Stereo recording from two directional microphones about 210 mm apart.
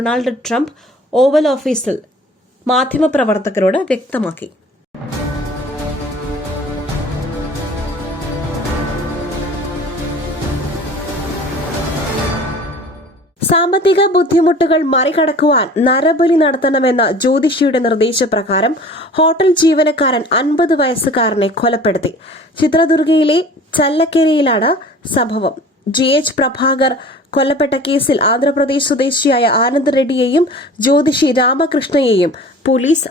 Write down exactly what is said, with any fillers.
Donald Trump oval ഓഫീസിൽ മാധ്യമപ്രവർത്തകരോട് വ്യക്തമാക്കി. സാമ്പത്തിക ബുദ്ധിമുട്ടുകൾ മറികടക്കുവാൻ നരബലി നടത്തണമെന്ന ജ്യോതിഷിയുടെ നിർദ്ദേശപ്രകാരം ഹോട്ടൽ ജീവനക്കാരൻ അൻപത് വയസ്സുകാരനെ കൊലപ്പെടുത്തി. ചിത്രദുർഗയിലെ ചല്ലക്കെരയിലാണ് സംഭവം. ജി എച്ച് പ്രഭാകർ കൊല്ലപ്പെട്ട കേസിൽ ആന്ധ്രാപ്രദേശ് സ്വദേശിയായ ആനന്ദ് റെഡ്ഡിയെയും ജ്യോതിഷി രാമകൃഷ്ണയെയും പോലീസ്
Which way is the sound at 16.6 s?
25° left (ahead or behind).